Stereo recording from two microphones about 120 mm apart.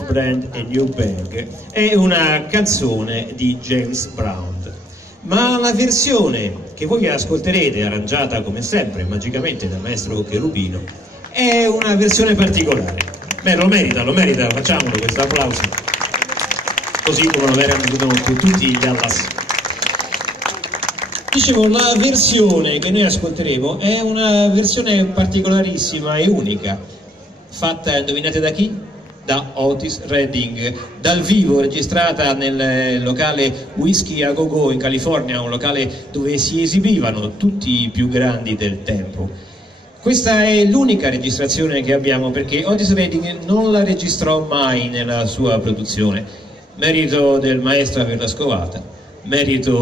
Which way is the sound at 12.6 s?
90° left.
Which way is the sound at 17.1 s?
25° right (ahead or behind).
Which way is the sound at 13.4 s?
25° right (ahead or behind).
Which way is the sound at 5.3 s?
25° right (ahead or behind).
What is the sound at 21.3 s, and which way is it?
A man's voice, 55° right (ahead or behind).